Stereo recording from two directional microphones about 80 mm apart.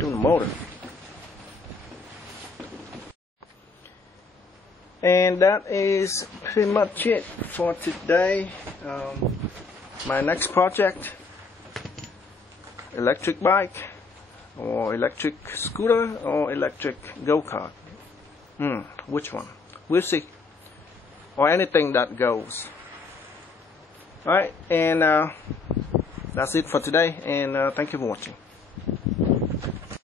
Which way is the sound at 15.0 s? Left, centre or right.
Left.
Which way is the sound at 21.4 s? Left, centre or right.
Left.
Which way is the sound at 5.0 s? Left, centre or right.
Left.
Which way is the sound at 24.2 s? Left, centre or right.
Left.